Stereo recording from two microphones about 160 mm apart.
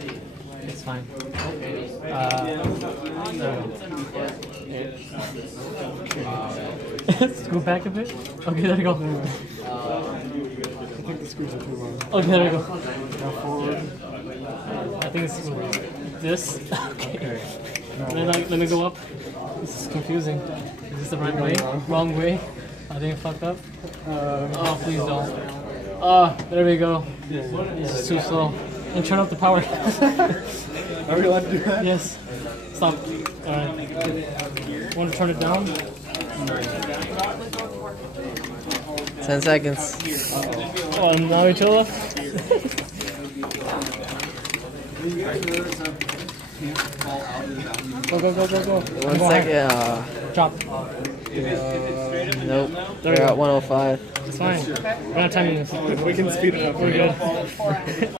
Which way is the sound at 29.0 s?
35° right (ahead or behind).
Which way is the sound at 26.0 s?
10° right (ahead or behind).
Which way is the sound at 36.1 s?
35° right (ahead or behind).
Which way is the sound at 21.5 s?
5° right (ahead or behind).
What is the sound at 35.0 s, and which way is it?
Speech, 60° right (ahead or behind).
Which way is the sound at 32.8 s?
50° right (ahead or behind).